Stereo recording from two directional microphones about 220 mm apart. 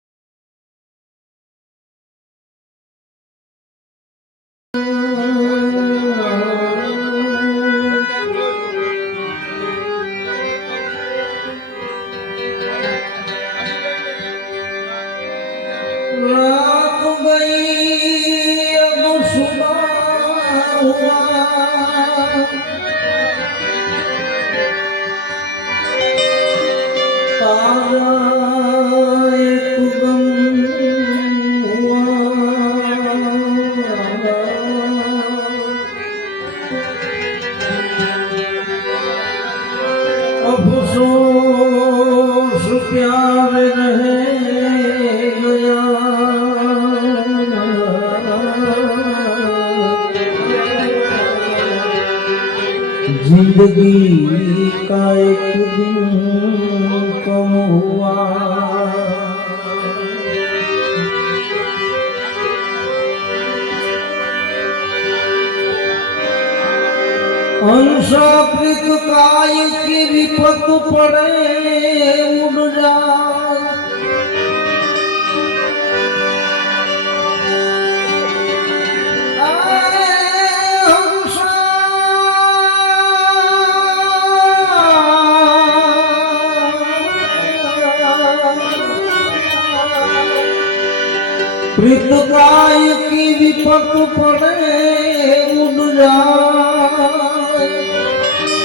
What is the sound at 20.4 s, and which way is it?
Music, 45° left (ahead or behind).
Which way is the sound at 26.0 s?
55° left (ahead or behind).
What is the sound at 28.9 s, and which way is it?
Mantra, 40° left (ahead or behind).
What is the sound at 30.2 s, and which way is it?
Music, 50° left (ahead or behind).